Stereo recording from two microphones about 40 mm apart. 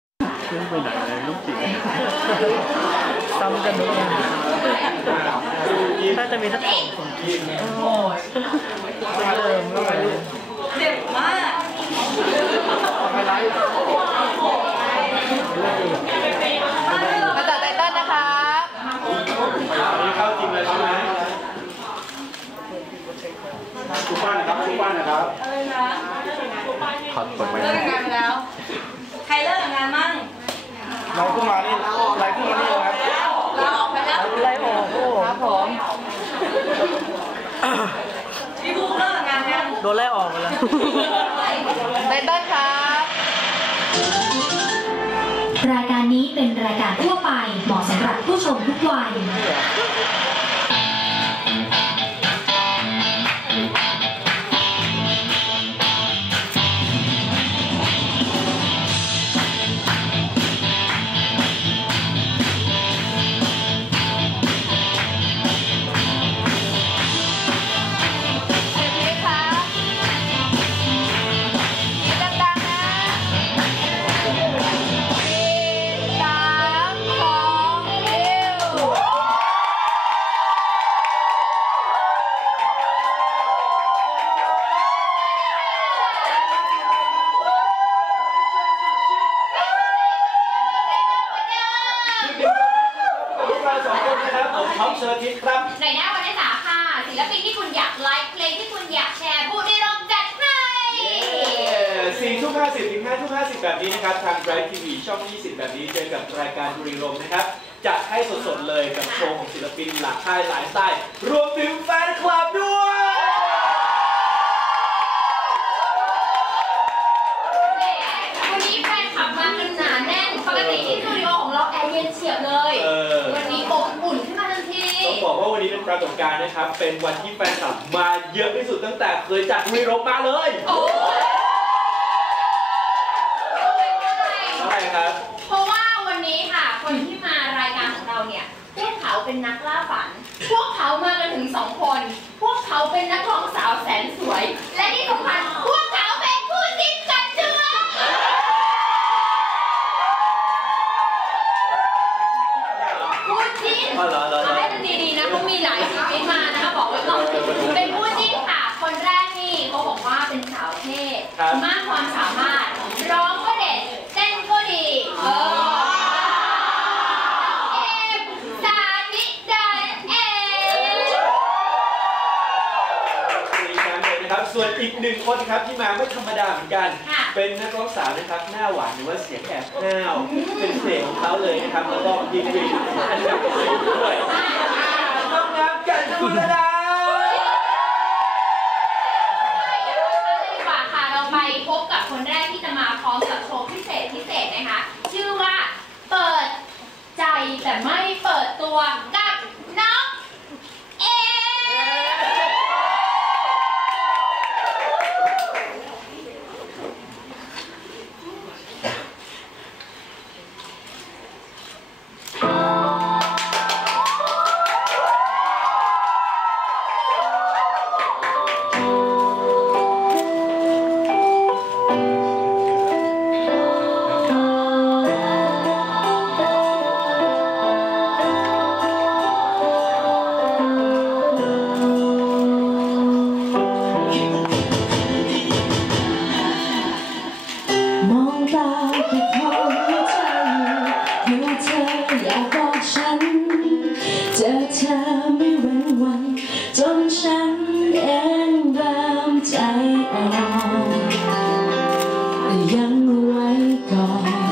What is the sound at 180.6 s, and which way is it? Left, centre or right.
Speech, right.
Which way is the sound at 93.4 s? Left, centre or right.
Centre.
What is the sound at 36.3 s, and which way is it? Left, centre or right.
Speech, centre.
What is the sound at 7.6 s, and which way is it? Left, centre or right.
Speech, centre.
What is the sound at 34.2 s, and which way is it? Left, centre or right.
Speech, centre.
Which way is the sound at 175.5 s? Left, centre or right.
Centre.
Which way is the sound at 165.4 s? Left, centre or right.
Centre.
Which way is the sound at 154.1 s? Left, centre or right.
Right.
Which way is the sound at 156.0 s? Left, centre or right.
Centre.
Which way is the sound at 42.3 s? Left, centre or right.
Right.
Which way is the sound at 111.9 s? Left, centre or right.
Right.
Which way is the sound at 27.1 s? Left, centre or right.
Right.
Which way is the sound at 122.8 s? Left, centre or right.
Centre.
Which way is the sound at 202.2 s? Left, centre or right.
Centre.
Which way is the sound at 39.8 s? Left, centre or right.
Left.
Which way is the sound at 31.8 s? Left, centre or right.
Centre.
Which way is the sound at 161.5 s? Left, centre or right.
Centre.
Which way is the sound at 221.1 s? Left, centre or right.
Left.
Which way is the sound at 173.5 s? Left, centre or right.
Centre.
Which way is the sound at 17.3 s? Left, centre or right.
Right.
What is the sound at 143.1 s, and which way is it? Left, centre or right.
A woman's voice, centre.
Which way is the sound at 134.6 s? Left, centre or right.
Right.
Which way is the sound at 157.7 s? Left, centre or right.
Right.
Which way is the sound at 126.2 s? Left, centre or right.
Right.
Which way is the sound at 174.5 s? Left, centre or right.
Right.